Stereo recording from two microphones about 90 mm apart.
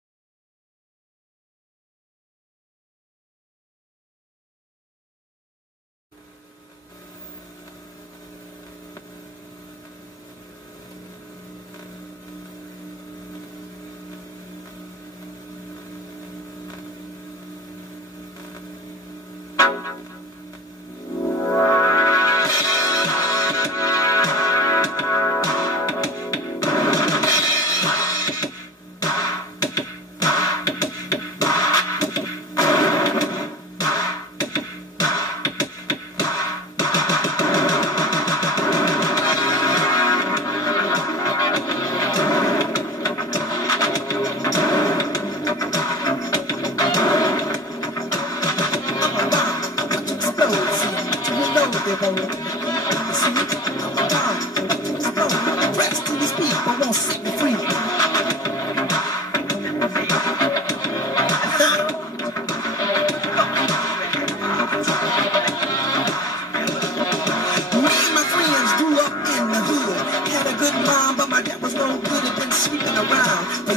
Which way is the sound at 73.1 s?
45° left (ahead or behind).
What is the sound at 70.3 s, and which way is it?
Music, 50° left (ahead or behind).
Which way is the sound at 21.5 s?
40° left (ahead or behind).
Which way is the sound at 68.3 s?
45° left (ahead or behind).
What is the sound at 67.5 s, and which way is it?
Music, 45° left (ahead or behind).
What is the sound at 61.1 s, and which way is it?
Music, 45° left (ahead or behind).